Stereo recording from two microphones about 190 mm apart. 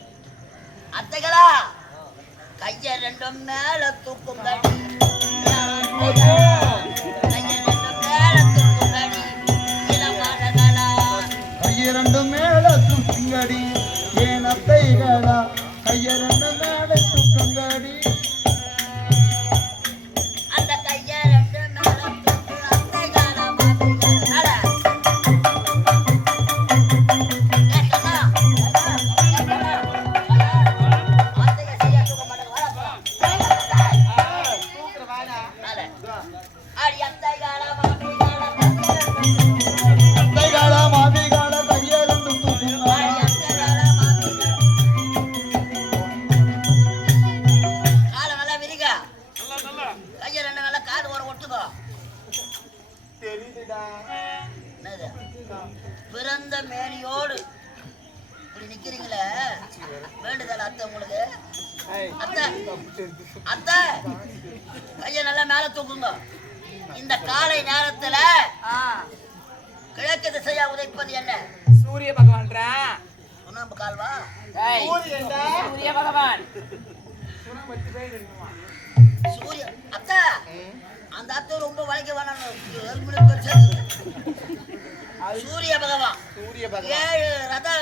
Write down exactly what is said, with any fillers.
அத்தைகளா கைய ரெண்டும் மேல தூக்குங்கடி, கைய ரெண்டும் மேல தூக்குங்கடி இளமானகளா, கைய ரெண்டும் மேல தூக்குங்கடி ஏன் அத்தைகளா, கைய ரெண்டும் மேல தூக்குங்கடி. அந்த கைய ரெண்டு மேல தூக்கு அத்தைகளா பாத்துங்களா. பிறந்த மேனியோடு இப்படி நிக்கிறீங்களே, வேண்டுதல் அத்தை உங்களுக்கு. அத்தை அத்தை கைய நல்லா மேல தூக்குங்க. இந்த காலை நேரத்துல கிழக்கு திசையா உதைப்பது என்ன? சூரிய பகவான். சுண்ணாம்பு கால்வா? சூரிய பகவான். சூரிய அத்தை அந்த அத்தை ரொம்ப வளைக்க வேணாம். சூரிய பகவான், சூரிய பகவான் ஏழு ரத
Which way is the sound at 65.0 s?
5° left (ahead or behind).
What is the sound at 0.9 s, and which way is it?
A woman's voice, centre (ahead or behind).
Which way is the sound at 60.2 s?
5° left (ahead or behind).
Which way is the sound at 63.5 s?
5° left (ahead or behind).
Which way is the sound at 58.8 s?
5° left (ahead or behind).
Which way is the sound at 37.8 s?
5° left (ahead or behind).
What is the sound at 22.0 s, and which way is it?
Music, 10° right (ahead or behind).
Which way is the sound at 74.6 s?
20° left (ahead or behind).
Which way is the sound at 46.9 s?
40° right (ahead or behind).